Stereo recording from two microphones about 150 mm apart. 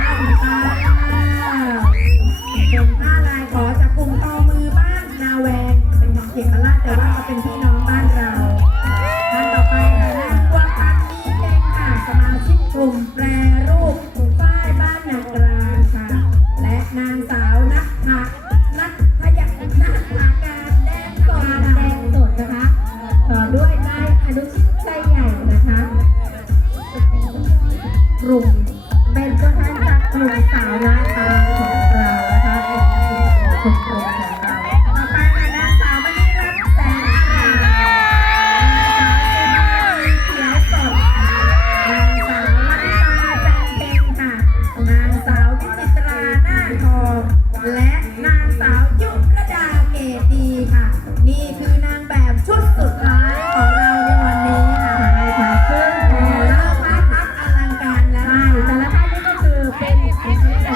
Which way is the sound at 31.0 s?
5° left (ahead or behind).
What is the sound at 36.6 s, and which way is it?
Music, centre (ahead or behind).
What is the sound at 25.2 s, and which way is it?
Music, 45° right (ahead or behind).